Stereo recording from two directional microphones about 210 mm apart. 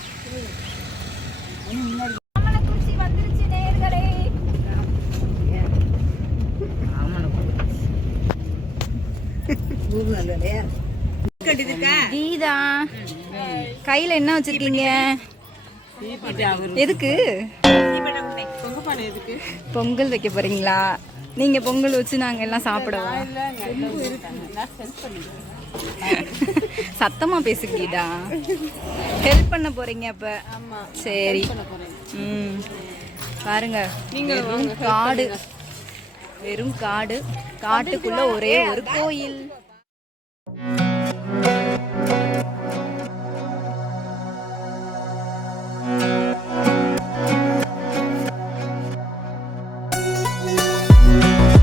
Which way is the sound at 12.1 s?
5° left (ahead or behind).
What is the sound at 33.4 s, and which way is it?
Speech, 5° right (ahead or behind).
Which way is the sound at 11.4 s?
55° left (ahead or behind).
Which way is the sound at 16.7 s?
Centre (ahead or behind).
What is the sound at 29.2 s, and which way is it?
Speech, 5° right (ahead or behind).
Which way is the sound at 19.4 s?
10° left (ahead or behind).